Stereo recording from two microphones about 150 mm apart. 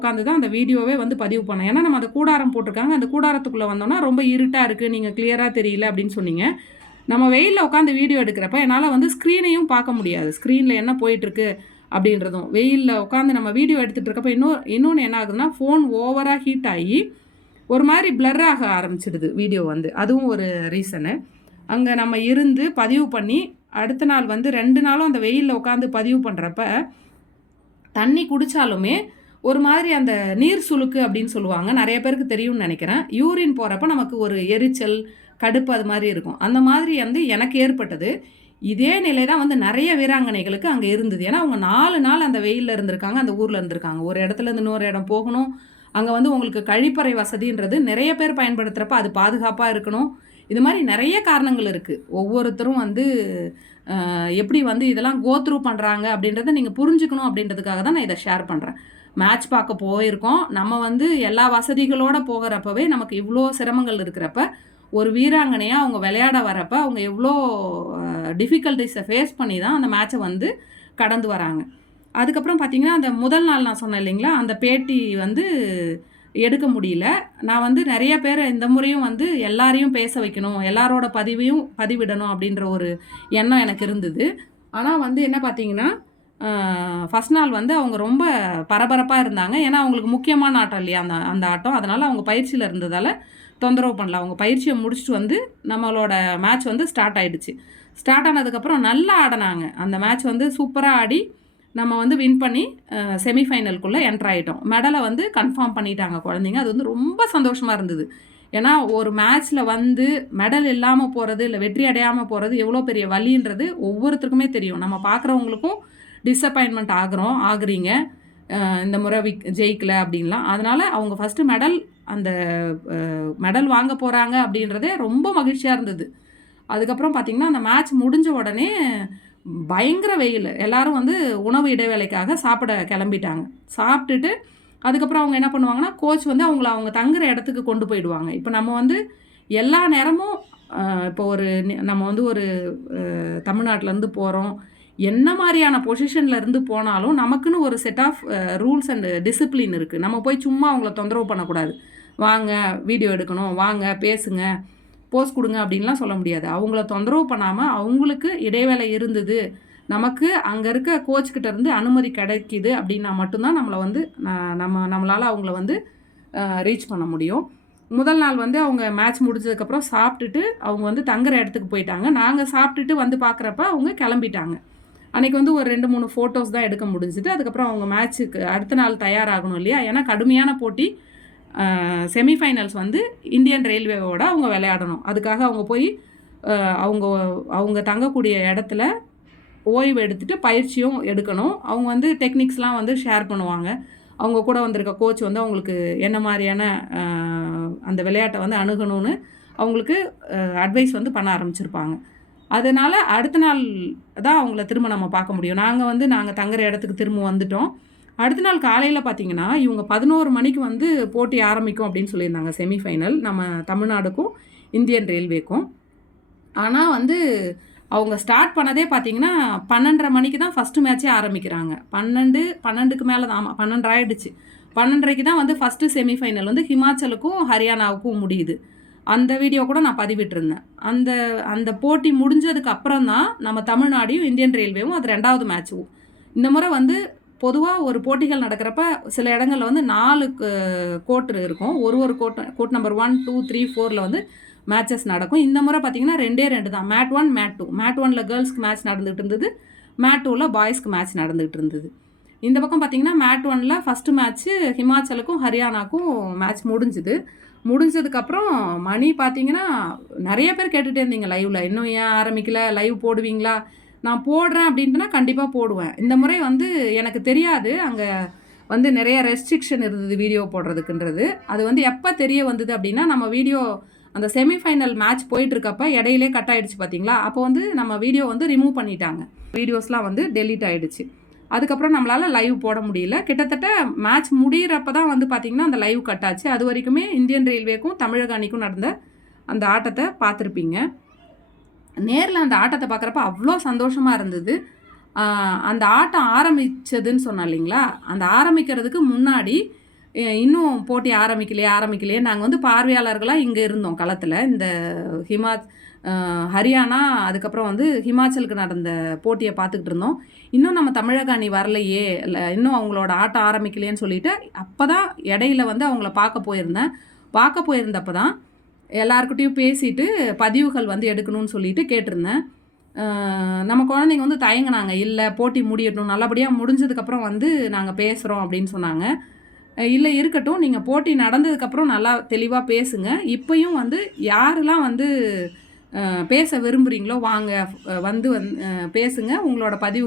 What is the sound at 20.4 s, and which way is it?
Speech, 45° left (ahead or behind).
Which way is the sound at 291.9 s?
30° left (ahead or behind).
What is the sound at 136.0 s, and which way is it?
A woman's voice, 30° left (ahead or behind).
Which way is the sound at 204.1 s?
45° left (ahead or behind).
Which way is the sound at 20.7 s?
70° left (ahead or behind).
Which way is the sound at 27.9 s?
50° left (ahead or behind).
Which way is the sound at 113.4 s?
35° left (ahead or behind).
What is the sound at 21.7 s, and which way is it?
Speech, 50° left (ahead or behind).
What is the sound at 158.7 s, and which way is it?
Speech, 35° left (ahead or behind).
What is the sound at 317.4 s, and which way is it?
A woman's voice, 30° left (ahead or behind).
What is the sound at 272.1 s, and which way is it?
A woman's voice, 30° left (ahead or behind).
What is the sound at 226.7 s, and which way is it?
A woman's voice, 40° left (ahead or behind).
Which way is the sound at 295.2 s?
30° left (ahead or behind).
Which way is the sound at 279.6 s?
15° left (ahead or behind).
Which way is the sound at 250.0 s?
40° left (ahead or behind).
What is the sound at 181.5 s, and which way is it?
A woman's voice, 45° left (ahead or behind).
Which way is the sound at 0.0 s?
40° left (ahead or behind).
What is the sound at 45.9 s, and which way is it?
A woman's voice, 40° left (ahead or behind).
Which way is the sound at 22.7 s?
50° left (ahead or behind).